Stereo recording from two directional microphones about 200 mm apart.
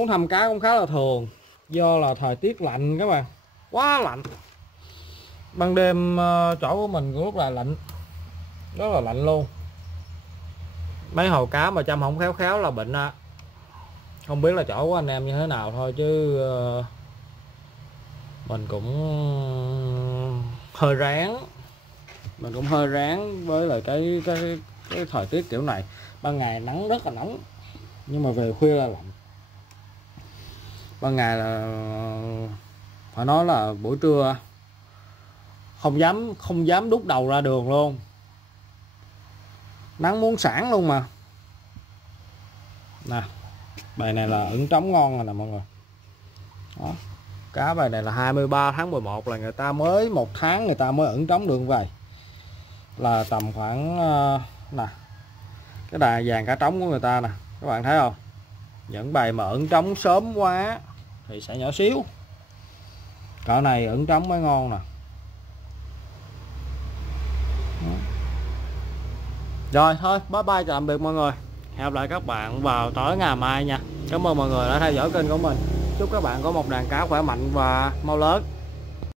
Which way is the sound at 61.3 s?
25° left (ahead or behind).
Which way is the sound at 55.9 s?
10° left (ahead or behind).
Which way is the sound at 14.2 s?
10° left (ahead or behind).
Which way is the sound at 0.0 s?
30° left (ahead or behind).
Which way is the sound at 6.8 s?
20° left (ahead or behind).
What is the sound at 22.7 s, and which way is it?
Speech, 25° left (ahead or behind).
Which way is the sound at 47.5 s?
15° left (ahead or behind).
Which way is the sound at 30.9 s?
15° left (ahead or behind).